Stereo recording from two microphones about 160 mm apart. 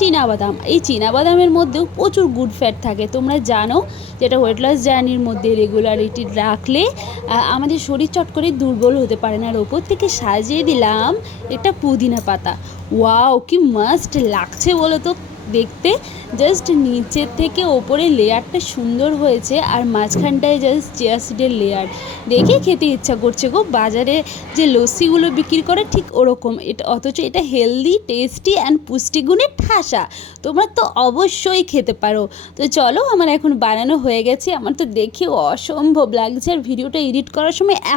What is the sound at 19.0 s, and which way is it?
A woman's voice, 40° left (ahead or behind).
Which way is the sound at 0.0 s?
45° left (ahead or behind).